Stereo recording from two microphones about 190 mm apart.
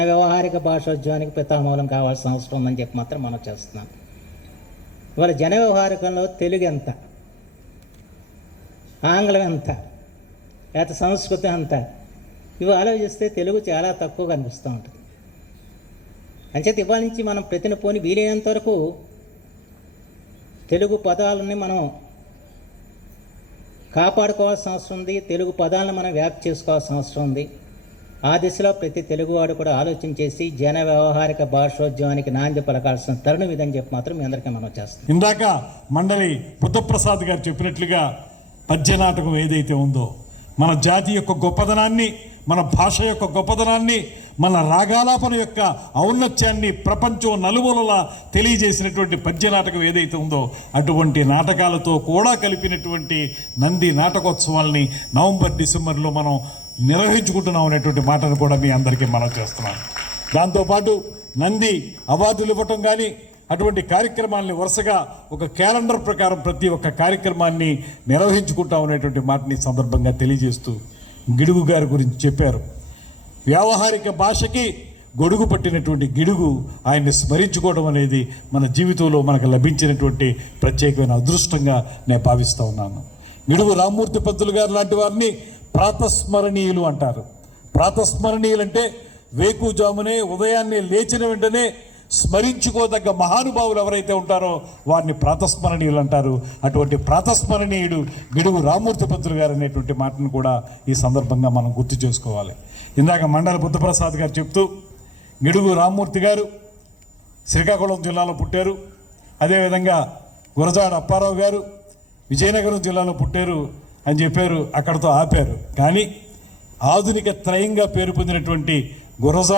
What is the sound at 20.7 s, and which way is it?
A man's voice, 60° left (ahead or behind).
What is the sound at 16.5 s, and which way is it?
A man's voice, 60° left (ahead or behind).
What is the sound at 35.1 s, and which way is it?
A man's voice, 40° left (ahead or behind).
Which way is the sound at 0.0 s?
60° left (ahead or behind).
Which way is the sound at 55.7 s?
40° left (ahead or behind).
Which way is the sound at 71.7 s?
35° left (ahead or behind).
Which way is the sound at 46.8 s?
40° left (ahead or behind).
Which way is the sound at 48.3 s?
40° left (ahead or behind).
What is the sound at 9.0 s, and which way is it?
A man's voice, 60° left (ahead or behind).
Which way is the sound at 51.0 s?
40° left (ahead or behind).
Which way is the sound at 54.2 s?
75° left (ahead or behind).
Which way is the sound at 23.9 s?
60° left (ahead or behind).